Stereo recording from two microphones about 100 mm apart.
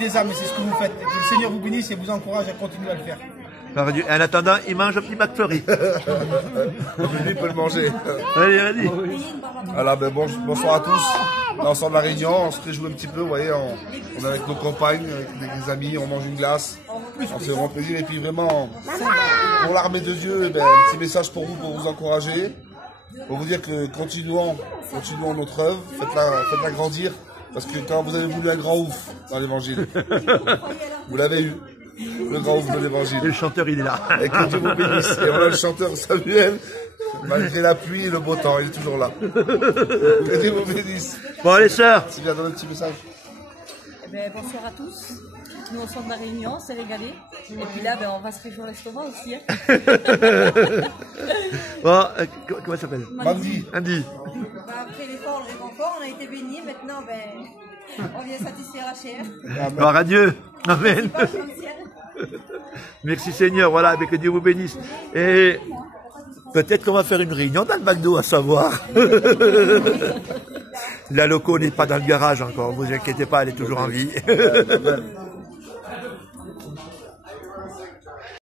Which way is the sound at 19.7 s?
40° left (ahead or behind).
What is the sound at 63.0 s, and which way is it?
A man's voice, 5° left (ahead or behind).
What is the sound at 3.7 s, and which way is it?
A man's voice, 20° left (ahead or behind).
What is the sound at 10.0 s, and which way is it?
Speech, 15° left (ahead or behind).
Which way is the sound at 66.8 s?
50° left (ahead or behind).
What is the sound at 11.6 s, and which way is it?
A man's voice, 35° left (ahead or behind).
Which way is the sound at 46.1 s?
30° left (ahead or behind).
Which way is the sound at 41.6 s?
15° left (ahead or behind).